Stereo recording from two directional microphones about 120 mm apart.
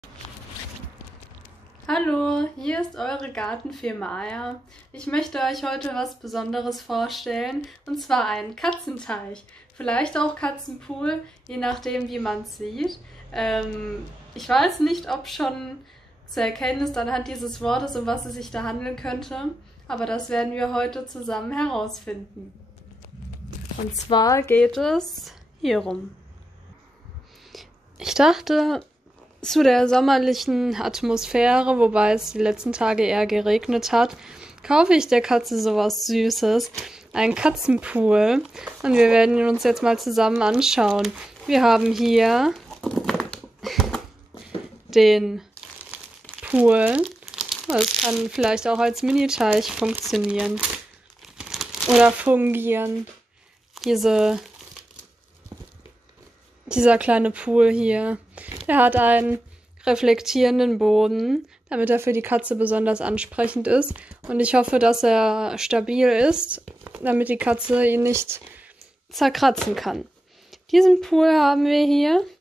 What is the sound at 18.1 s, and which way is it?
A woman's voice, 5° left (ahead or behind).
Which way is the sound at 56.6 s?
10° right (ahead or behind).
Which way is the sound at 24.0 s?
35° left (ahead or behind).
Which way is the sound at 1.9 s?
10° left (ahead or behind).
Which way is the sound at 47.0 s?
5° right (ahead or behind).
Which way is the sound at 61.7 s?
15° right (ahead or behind).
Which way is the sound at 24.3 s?
20° left (ahead or behind).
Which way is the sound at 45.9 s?
10° right (ahead or behind).